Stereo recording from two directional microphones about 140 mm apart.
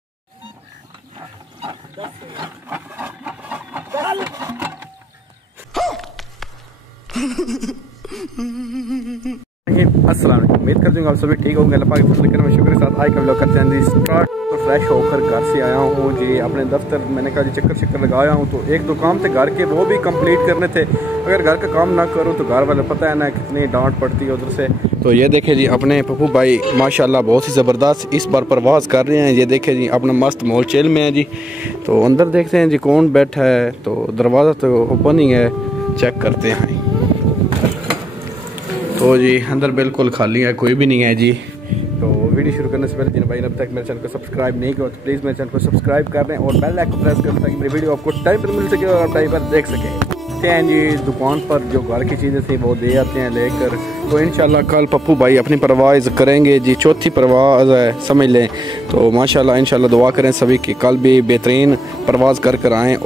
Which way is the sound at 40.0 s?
35° right (ahead or behind).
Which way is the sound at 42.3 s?
10° right (ahead or behind).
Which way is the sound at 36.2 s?
15° right (ahead or behind).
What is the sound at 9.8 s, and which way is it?
Speech, 20° right (ahead or behind).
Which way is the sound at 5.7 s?
Centre (ahead or behind).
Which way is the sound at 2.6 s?
15° right (ahead or behind).